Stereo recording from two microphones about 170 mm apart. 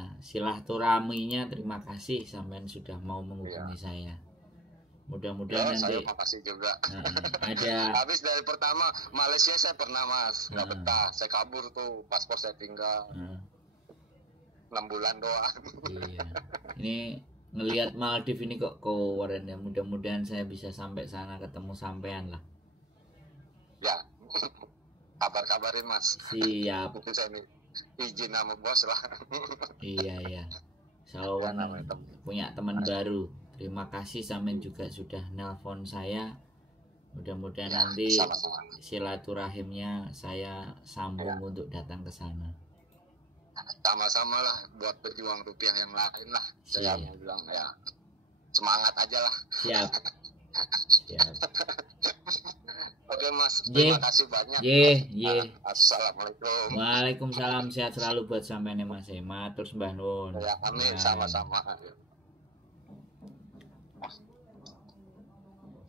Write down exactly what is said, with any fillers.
silaturahminya terima kasih sampean sudah mau menghubungi ya. saya. Mudah-mudahan ya, nanti saya makasih juga. Nah, ada habis dari pertama Malaysia saya pernah Mas, nggak nah. betah, saya kabur tuh, paspor saya tinggal nah. enam bulan doang. Iya. Ini ngelihat Maldives ini kok keren ya, mudah-mudahan saya bisa sampai sana ketemu sampean lah. Ya, kabar-kabarin Mas. Siap. Saya nih izin sama bos lah. Iya iya. So, ya, punya teman Mas. baru. Terima kasih sampean juga sudah nelpon saya. Mudah-mudahan ya, nanti sama-sama. silaturahimnya saya sambung ya. untuk datang ke sana. Sama-sama lah buat berjuang rupiah yang lain lah. Saya mau bilang ya semangat aja lah. Siap. Siap. Oke Mas, terima kasih banyak. Ye, ye. Assalamualaikum. Waalaikumsalam, sehat selalu buat sampean Mas Ema, terus Mbah Nun. Ya, amin, sama-sama.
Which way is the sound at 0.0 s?
Centre (ahead or behind).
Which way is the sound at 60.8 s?
20° right (ahead or behind).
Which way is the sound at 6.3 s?
55° right (ahead or behind).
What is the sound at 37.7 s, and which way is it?
A man's voice, 20° right (ahead or behind).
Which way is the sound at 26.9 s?
20° right (ahead or behind).